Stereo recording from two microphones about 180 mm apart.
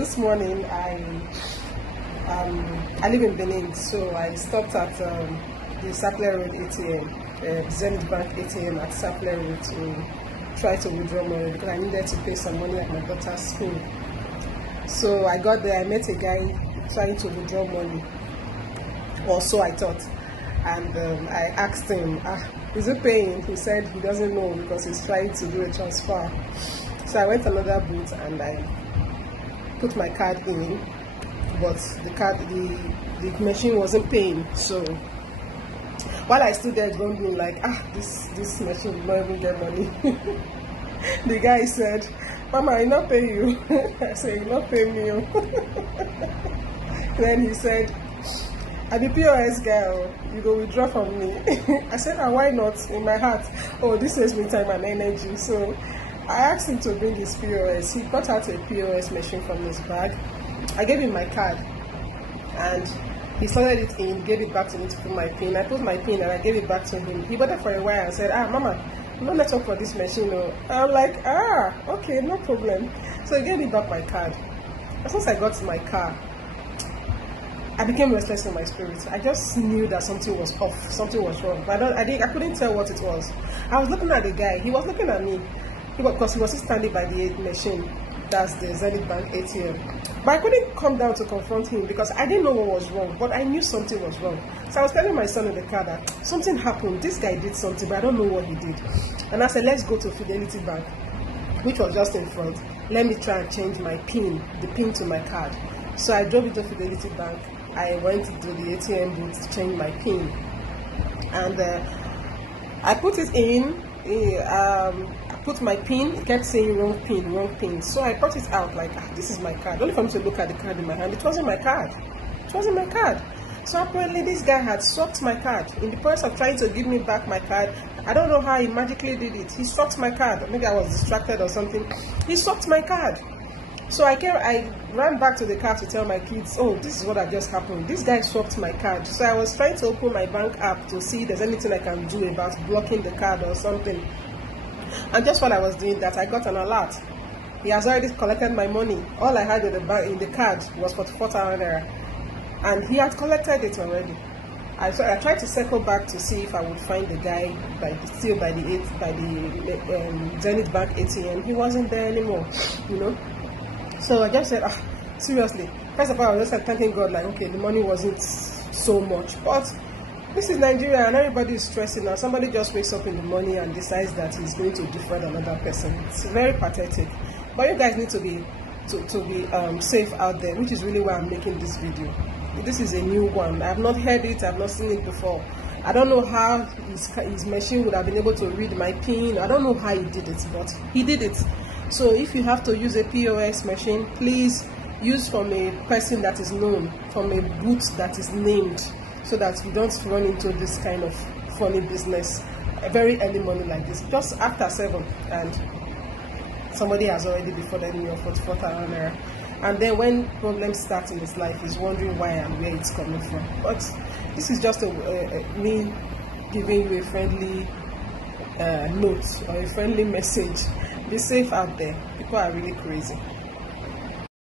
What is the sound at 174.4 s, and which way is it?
Speech, 45° right (ahead or behind).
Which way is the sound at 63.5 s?
15° right (ahead or behind).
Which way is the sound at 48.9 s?
15° right (ahead or behind).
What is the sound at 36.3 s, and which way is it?
Speech, 15° right (ahead or behind).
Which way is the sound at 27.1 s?
15° right (ahead or behind).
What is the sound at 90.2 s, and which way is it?
A woman's voice, 15° right (ahead or behind).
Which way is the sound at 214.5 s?
15° right (ahead or behind).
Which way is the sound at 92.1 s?
15° right (ahead or behind).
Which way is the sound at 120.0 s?
10° right (ahead or behind).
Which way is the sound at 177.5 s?
15° right (ahead or behind).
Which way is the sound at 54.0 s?
15° right (ahead or behind).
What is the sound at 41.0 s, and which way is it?
Speech, 15° right (ahead or behind).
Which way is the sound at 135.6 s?
15° right (ahead or behind).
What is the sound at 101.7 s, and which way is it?
A woman's voice, 15° right (ahead or behind).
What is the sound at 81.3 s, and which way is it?
A woman's voice, 15° right (ahead or behind).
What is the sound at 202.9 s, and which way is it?
Speech, 15° right (ahead or behind).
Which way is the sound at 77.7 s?
15° right (ahead or behind).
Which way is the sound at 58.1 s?
15° right (ahead or behind).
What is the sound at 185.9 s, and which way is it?
A woman's voice, 15° right (ahead or behind).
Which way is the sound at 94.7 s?
15° right (ahead or behind).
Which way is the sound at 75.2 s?
15° right (ahead or behind).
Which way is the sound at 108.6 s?
15° right (ahead or behind).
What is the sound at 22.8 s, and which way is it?
Speech, 15° right (ahead or behind).